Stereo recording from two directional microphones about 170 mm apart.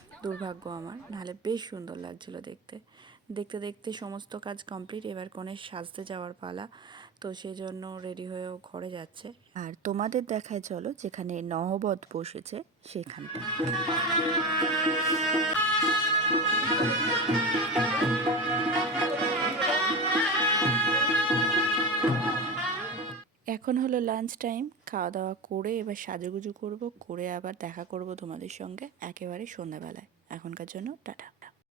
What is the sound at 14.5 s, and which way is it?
Speech, 25° right (ahead or behind).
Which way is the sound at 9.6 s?
50° right (ahead or behind).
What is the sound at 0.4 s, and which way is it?
Speech, 25° right (ahead or behind).